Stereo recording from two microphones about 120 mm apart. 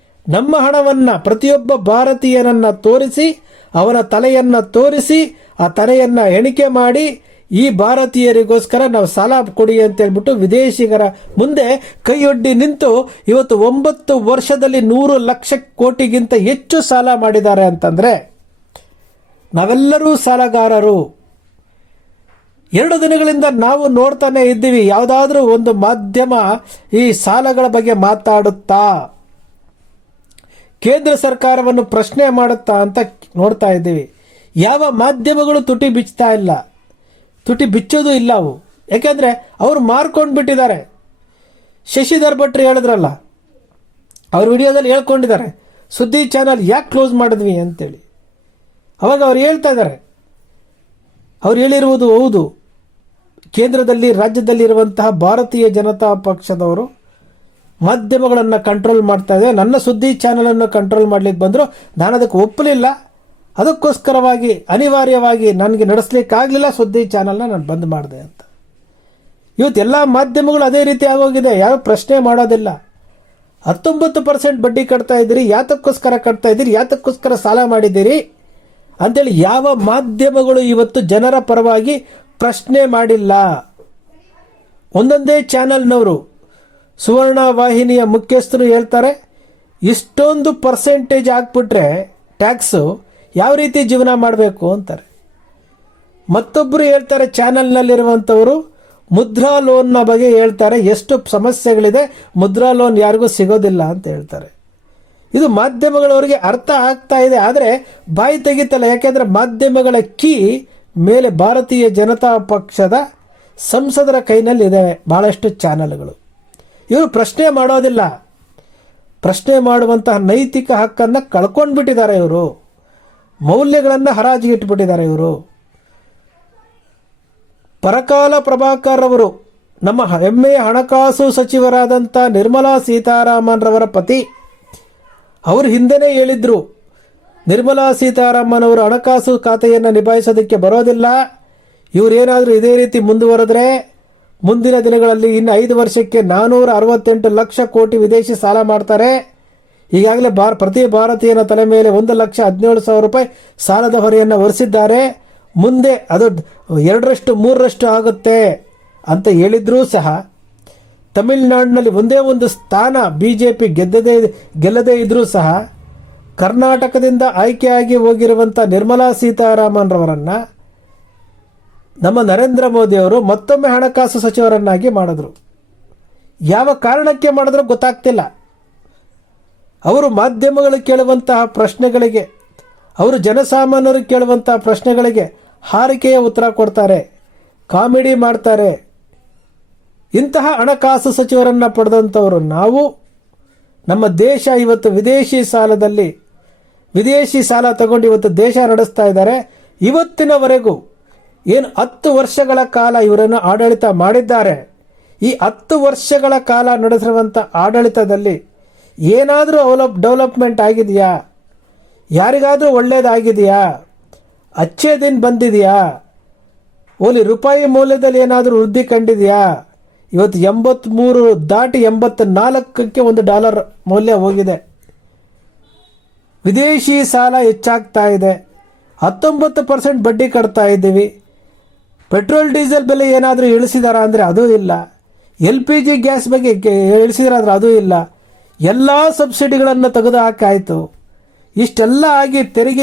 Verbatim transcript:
ನಮ್ಮ ಹಣವನ್ನು ಪ್ರತಿಯೊಬ್ಬ ಭಾರತೀಯನನ್ನು ತೋರಿಸಿ, ಅವನ ತಲೆಯನ್ನು ತೋರಿಸಿ, ಆ ತಲೆಯನ್ನು ಎಣಿಕೆ ಮಾಡಿ, ಈ ಭಾರತೀಯರಿಗೋಸ್ಕರ ನಾವು ಸಾಲ ಕೊಡಿ ಅಂತೇಳ್ಬಿಟ್ಟು ವಿದೇಶಿಗರ ಮುಂದೆ ಕೈಯೊಡ್ಡಿ ನಿಂತು ಇವತ್ತು ಒಂಬತ್ತು ವರ್ಷದಲ್ಲಿ ನೂರು ಲಕ್ಷ ಕೋಟಿಗಿಂತ ಹೆಚ್ಚು ಸಾಲ ಮಾಡಿದ್ದಾರೆ ಅಂತಂದರೆ ನಾವೆಲ್ಲರೂ ಸಾಲಗಾರರು. ಎರಡು ದಿನಗಳಿಂದ ನಾವು ನೋಡ್ತಾನೆ ಇದ್ದೀವಿ, ಯಾವುದಾದ್ರೂ ಒಂದು ಮಾಧ್ಯಮ ಈ ಸಾಲಗಳ ಬಗ್ಗೆ ಮಾತಾಡುತ್ತಾ, ಕೇಂದ್ರ ಸರ್ಕಾರವನ್ನು ಪ್ರಶ್ನೆ ಮಾಡುತ್ತಾ ಅಂತ ನೋಡ್ತಾ ಇದ್ದೀವಿ. ಯಾವ ಮಾಧ್ಯಮಗಳು ತುಟಿ ಬಿಚ್ತಾ ಇಲ್ಲ, ತುಟಿ ಬಿಚ್ಚೋದು ಇಲ್ಲ ಅವು. ಯಾಕೆಂದರೆ ಅವರು ಮಾರ್ಕೊಂಡು ಬಿಟ್ಟಿದ್ದಾರೆ. ಶಶಿಧರ್ ಭಟ್ರು ಹೇಳಿದ್ರಲ್ಲ, ಅವ್ರ ವಿಡಿಯೋದಲ್ಲಿ ಹೇಳ್ಕೊಂಡಿದ್ದಾರೆ, ಸುದ್ದಿ ಚಾನಲ್ ಯಾಕೆ ಕ್ಲೋಸ್ ಮಾಡಿದ್ವಿ ಅಂತೇಳಿ. ಅವಾಗ ಅವ್ರು ಹೇಳ್ತಾ ಇದ್ದಾರೆ, ಅವ್ರು ಹೇಳಿರುವುದು ಹೌದು, ಕೇಂದ್ರದಲ್ಲಿ ರಾಜ್ಯದಲ್ಲಿರುವಂತಹ ಭಾರತೀಯ ಜನತಾ ಪಕ್ಷದವರು ಮಾಧ್ಯಮಗಳನ್ನು ಕಂಟ್ರೋಲ್ ಮಾಡ್ತಾ ಇದ್ದಾರೆ. ನನ್ನ ಸುದ್ದಿ ಚಾನಲನ್ನು ಕಂಟ್ರೋಲ್ ಮಾಡಲಿಕ್ಕೆ ಬಂದರು, ನಾನು ಅದಕ್ಕೆ ಒಪ್ಪಲಿಲ್ಲ. ಅದಕ್ಕೋಸ್ಕರವಾಗಿ ಅನಿವಾರ್ಯವಾಗಿ ನನಗೆ ನಡೆಸಲಿಕ್ಕಾಗಲಿಲ್ಲ, ಸುದ್ದಿ ಚಾನಲ್ನ ನಾನು ಬಂದ್ ಮಾಡಿದೆ ಅಂತ. ಇವತ್ತು ಎಲ್ಲ ಮಾಧ್ಯಮಗಳು ಅದೇ ರೀತಿ ಆಗೋಗಿದೆ, ಯಾರು ಪ್ರಶ್ನೆ ಮಾಡೋದಿಲ್ಲ. ಹತ್ತೊಂಬತ್ತು ಪರ್ಸೆಂಟ್ ಬಡ್ಡಿ ಕಟ್ತಾ ಇದ್ದೀರಿ, ಯಾತಕ್ಕೋಸ್ಕರ ಕಟ್ತಾ ಇದ್ದೀರಿ, ಯಾತಕ್ಕೋಸ್ಕರ ಸಾಲ ಮಾಡಿದ್ದೀರಿ ಅಂತೇಳಿ ಯಾವ ಮಾಧ್ಯಮಗಳು ಇವತ್ತು ಜನರ ಪರವಾಗಿ ಪ್ರಶ್ನೆ ಮಾಡಿಲ್ಲ. ಒಂದೊಂದೇ ಚಾನಲ್ನವರು, ಸುವರ್ಣ ವಾಹಿನಿಯ ಮುಖ್ಯಸ್ಥರು ಹೇಳ್ತಾರೆ, ಇಷ್ಟೊಂದು ಪರ್ಸೆಂಟೇಜ್ ಹಾಕ್ಬಿಟ್ರೆ ಟ್ಯಾಕ್ಸು ಯಾವ ರೀತಿ ಜೀವನ ಮಾಡಬೇಕು ಅಂತಾರೆ. ಮತ್ತೊಬ್ಬರು ಹೇಳ್ತಾರೆ ಚಾನಲ್ನಲ್ಲಿರುವಂಥವರು, ಮುದ್ರಾ ಲೋನ್ನ ಬಗ್ಗೆ ಹೇಳ್ತಾರೆ, ಎಷ್ಟು ಸಮಸ್ಯೆಗಳಿದೆ, ಮುದ್ರಾ ಲೋನ್ ಯಾರಿಗೂ ಸಿಗೋದಿಲ್ಲ ಅಂತ ಹೇಳ್ತಾರೆ. ಇದು ಮಾಧ್ಯಮಗಳವರಿಗೆ ಅರ್ಥ ಆಗ್ತಾ ಇದೆ, ಆದರೆ ಬಾಯಿ ತೆಗಿತಲ್ಲ. ಯಾಕೆಂದರೆ ಮಾಧ್ಯಮಗಳ ಕೀ ಮೇಲೆ ಭಾರತೀಯ ಜನತಾ ಪಕ್ಷದ ಸಂಸದರ ಕೈನಲ್ಲಿ ಇದೆ ಭಾಳಷ್ಟು ಚಾನಲ್ಗಳು. ಇವರು ಪ್ರಶ್ನೆ ಮಾಡೋದಿಲ್ಲ, ಪ್ರಶ್ನೆ ಮಾಡುವಂತಹ ನೈತಿಕ ಹಕ್ಕನ್ನು ಕಳ್ಕೊಂಡು ಬಿಟ್ಟಿದ್ದಾರೆ. ಇವರು ಮೌಲ್ಯಗಳನ್ನು ಹರಾಜಿಗೆ ಇಟ್ಬಿಟ್ಟಿದ್ದಾರೆ. ಇವರು ಪರಕಾಲ ಪ್ರಭಾಕರ್ ಅವರು, ನಮ್ಮ ಹೆಮ್ಮೆಯ ಹಣಕಾಸು ಸಚಿವರಾದಂಥ ನಿರ್ಮಲಾ ಸೀತಾರಾಮನ್ ರವರ ಪತಿ, ಅವರು ಹಿಂದೆನೇ ಹೇಳಿದ್ರು, ನಿರ್ಮಲಾ ಸೀತಾರಾಮನ್ ಅವರು ಹಣಕಾಸು ಖಾತೆಯನ್ನು ನಿಭಾಯಿಸೋದಕ್ಕೆ ಬರೋದಿಲ್ಲ, ಇವರೇನಾದರೂ ಇದೇ ರೀತಿ ಮುಂದುವರೆದ್ರೆ ಮುಂದಿನ ದಿನಗಳಲ್ಲಿ ಇನ್ನು ಐದು ವರ್ಷಕ್ಕೆ ನಾನ್ನೂರ ಅರವತ್ತೆಂಟು ಲಕ್ಷ ಕೋಟಿ ವಿದೇಶಿ ಸಾಲ ಮಾಡ್ತಾರೆ. ಈಗಾಗಲೇ ಭಾರ ಪ್ರತಿ ಭಾರತೀಯನ ತಲೆ ಮೇಲೆ ಒಂದು ಲಕ್ಷ ಹದಿನೇಳು ಸಾವಿರ ರೂಪಾಯಿ ಸಾಲದ ಹೊರೆಯನ್ನು ಹೊರಿಸಿದ್ದಾರೆ. ಮುಂದೆ ಅದು ಎರಡರಷ್ಟು ಮೂರರಷ್ಟು ಆಗುತ್ತೆ ಅಂತ ಹೇಳಿದ್ರೂ ಸಹ ತಮಿಳುನಾಡಿನಲ್ಲಿ ಒಂದೇ ಒಂದು ಸ್ಥಾನ ಬಿ ಜೆ ಪಿ ಗೆದ್ದದೇ ಗೆಲ್ಲದೇ ಇದ್ರೂ ಸಹ ಕರ್ನಾಟಕದಿಂದ ಆಯ್ಕೆಯಾಗಿ ಹೋಗಿರುವಂಥ ನಿರ್ಮಲಾ ಸೀತಾರಾಮನ್ ರವರನ್ನು ನಮ್ಮ ನರೇಂದ್ರ ಮೋದಿ ಅವರು ಮತ್ತೊಮ್ಮೆ ಹಣಕಾಸು ಸಚಿವರನ್ನಾಗಿ ಮಾಡಿದ್ರು. ಯಾವ ಕಾರಣಕ್ಕೆ ಮಾಡಿದ್ರೂ ಗೊತ್ತಾಗ್ತಿಲ್ಲ. ಅವರು ಮಾಧ್ಯಮಗಳು ಕೇಳುವಂತಹ ಪ್ರಶ್ನೆಗಳಿಗೆ, ಅವರು ಜನಸಾಮಾನ್ಯರು ಕೇಳುವಂತಹ ಪ್ರಶ್ನೆಗಳಿಗೆ ಹಾರಿಕೆಯ ಉತ್ತರ ಕೊಡ್ತಾರೆ, ಕಾಮಿಡಿ ಮಾಡ್ತಾರೆ. ಇಂತಹ ಹಣಕಾಸು ಸಚಿವರನ್ನು ಪಡೆದಂಥವರು ನಾವು. ನಮ್ಮ ದೇಶ ಇವತ್ತು ವಿದೇಶಿ ಸಾಲದಲ್ಲಿ ವಿದೇಶಿ ಸಾಲ ತಗೊಂಡು ಇವತ್ತು ದೇಶ ನಡೆಸ್ತಾ ಇದ್ದಾರೆ. ಇವತ್ತಿನವರೆಗೂ ಏನು ಹತ್ತು ವರ್ಷಗಳ ಕಾಲ ಇವರನ್ನು ಆಡಳಿತ ಮಾಡಿದ್ದಾರೆ, ಈ ಹತ್ತು ವರ್ಷಗಳ ಕಾಲ ನಡೆಸಿರುವಂಥ ಆಡಳಿತದಲ್ಲಿ ಏನಾದರೂ ಅವಲಪ್ ಡೆವಲಪ್ಮೆಂಟ್ ಆಗಿದೆಯಾ? ಯಾರಿಗಾದರೂ ಒಳ್ಳೆಯದಾಗಿದೆಯಾ? ಅಚ್ಚೇ ದಿನ ಬಂದಿದೆಯಾ? ಓಲಿ ರೂಪಾಯಿ ಮೌಲ್ಯದಲ್ಲಿ ಏನಾದರೂ ವೃದ್ಧಿ ಕಂಡಿದೆಯಾ? ಇವತ್ತು ಎಂಬತ್ತ್ಮೂರು ದಾಟಿ ಎಂಬತ್ತ ನಾಲ್ಕಕ್ಕೆ ಒಂದು ಡಾಲರ್ ಮೌಲ್ಯ ಹೋಗಿದೆ. ವಿದೇಶಿ ಸಾಲ ಹೆಚ್ಚಾಗ್ತಾ ಇದೆ. ಹತ್ತೊಂಬತ್ತು ಪರ್ಸೆಂಟ್ ಬಡ್ಡಿ ಕಟ್ತಾ ಇದ್ದೀವಿ. ಪೆಟ್ರೋಲ್ ಡೀಸೆಲ್ ಬೆಲೆ ಏನಾದರೂ ಇಳಿಸಿದಾರ ಅಂದರೆ ಅದೂ ಇಲ್ಲ. ಎಲ್ ಪಿ ಜಿ ಗ್ಯಾಸ್ ಬಗ್ಗೆ ಇಳಿಸಿದಾರಾದ್ರೆ ಅದೂ ಇಲ್ಲ. ಎಲ್ಲ ಸಬ್ಸಿಡಿಗಳನ್ನು ತೆಗೆದು ಹಾಕಾಯಿತು. ಇಷ್ಟೆಲ್ಲ ಆಗಿ ತೆರಿಗೆ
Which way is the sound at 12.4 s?
50° left (ahead or behind).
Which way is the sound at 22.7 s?
70° left (ahead or behind).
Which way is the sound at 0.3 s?
45° left (ahead or behind).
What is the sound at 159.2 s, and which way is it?
Speech, 25° left (ahead or behind).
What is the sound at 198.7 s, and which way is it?
A man's voice, 35° left (ahead or behind).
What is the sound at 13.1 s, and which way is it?
Speech, 65° left (ahead or behind).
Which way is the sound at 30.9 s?
50° left (ahead or behind).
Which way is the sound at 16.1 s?
50° left (ahead or behind).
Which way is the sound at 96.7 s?
40° left (ahead or behind).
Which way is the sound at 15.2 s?
60° left (ahead or behind).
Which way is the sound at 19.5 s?
50° left (ahead or behind).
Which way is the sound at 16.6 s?
35° left (ahead or behind).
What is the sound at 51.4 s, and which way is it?
A man's voice, 35° left (ahead or behind).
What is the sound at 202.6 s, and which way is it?
A man's voice, 30° left (ahead or behind).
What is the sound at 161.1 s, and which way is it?
Speech, 30° left (ahead or behind).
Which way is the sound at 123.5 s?
35° left (ahead or behind).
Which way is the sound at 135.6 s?
45° left (ahead or behind).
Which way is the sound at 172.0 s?
35° left (ahead or behind).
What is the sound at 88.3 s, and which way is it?
A woman's voice, 40° left (ahead or behind).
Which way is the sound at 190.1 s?
30° left (ahead or behind).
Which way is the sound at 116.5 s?
30° left (ahead or behind).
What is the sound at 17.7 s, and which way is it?
Speech, 30° left (ahead or behind).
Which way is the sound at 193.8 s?
45° left (ahead or behind).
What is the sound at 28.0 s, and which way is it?
Speech, 35° left (ahead or behind).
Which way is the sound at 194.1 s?
30° left (ahead or behind).